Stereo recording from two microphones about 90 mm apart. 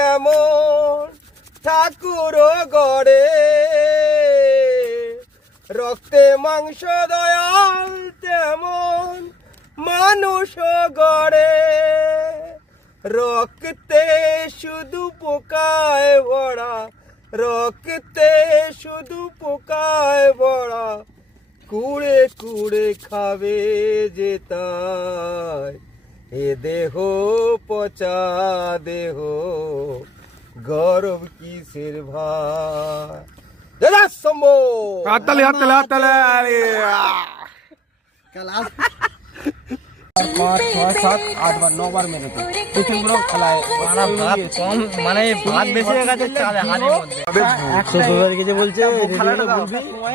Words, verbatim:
এমন ঠাকুর গড়ে রক্তে মাংস দয়াল তেমন মানুষ গড়ে রক্তে শুধু পোকায় ভরা রক্তে শুধু পোকায় ভরা কুড়ে কুড়ে খাবে যে তাই এ দেহ পচা দেহ গৌরব কিসের ভাই দাদা সম্ভব হাততালি হাততালি হাততালি ক্লাস পাঁচ ছয় সাত আট বার নয় বার মেরেছে পিছনগুলো খেলায় কম মানে ভাত বেশি হয়ে গেছে চালে হাড়ের মধ্যে একশো দুবার কিছু বলছে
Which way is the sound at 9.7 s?
15° left (ahead or behind).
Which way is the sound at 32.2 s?
15° left (ahead or behind).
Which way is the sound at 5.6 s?
15° left (ahead or behind).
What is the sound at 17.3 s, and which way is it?
Speech, 15° left (ahead or behind).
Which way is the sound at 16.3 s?
20° left (ahead or behind).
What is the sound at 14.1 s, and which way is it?
Male singing, 15° left (ahead or behind).